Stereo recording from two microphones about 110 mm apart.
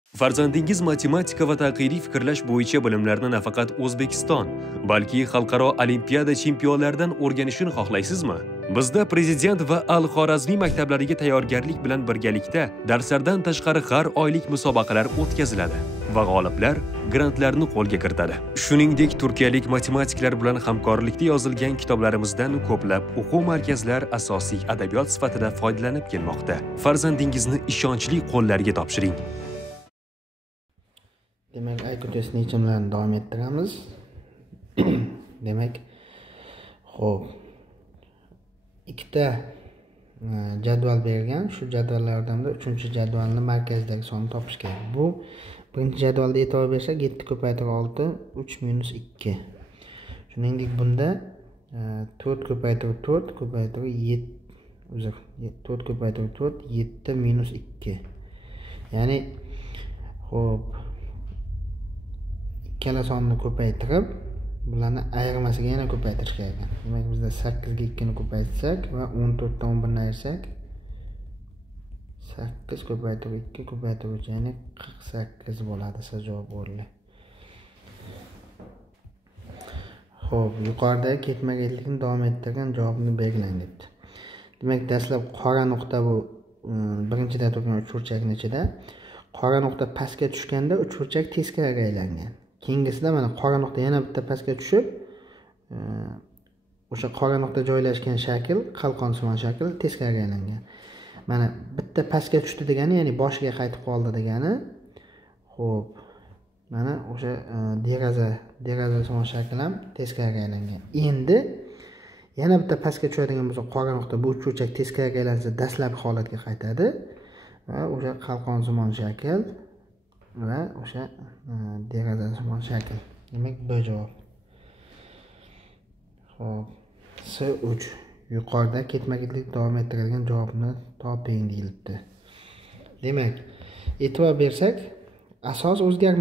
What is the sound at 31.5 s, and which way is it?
Speech, 60° right (ahead or behind).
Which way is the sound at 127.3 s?
50° right (ahead or behind).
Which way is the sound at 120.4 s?
30° right (ahead or behind).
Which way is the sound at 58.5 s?
50° right (ahead or behind).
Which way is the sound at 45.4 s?
60° right (ahead or behind).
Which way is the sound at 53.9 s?
50° right (ahead or behind).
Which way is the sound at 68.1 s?
45° right (ahead or behind).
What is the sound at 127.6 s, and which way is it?
Speech, 30° right (ahead or behind).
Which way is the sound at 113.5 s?
30° right (ahead or behind).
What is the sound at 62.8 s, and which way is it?
A man's voice, 50° right (ahead or behind).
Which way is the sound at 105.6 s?
40° right (ahead or behind).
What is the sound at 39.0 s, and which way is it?
Speech, 60° right (ahead or behind).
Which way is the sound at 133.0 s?
60° right (ahead or behind).